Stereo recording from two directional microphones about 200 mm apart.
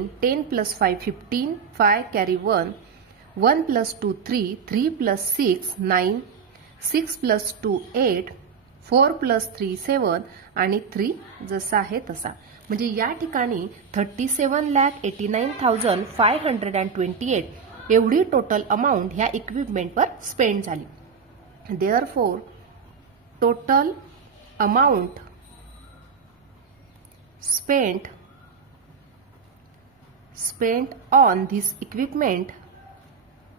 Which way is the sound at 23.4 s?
45° right (ahead or behind).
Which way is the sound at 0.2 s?
50° right (ahead or behind).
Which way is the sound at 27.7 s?
40° right (ahead or behind).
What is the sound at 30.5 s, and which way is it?
A woman's voice, 45° right (ahead or behind).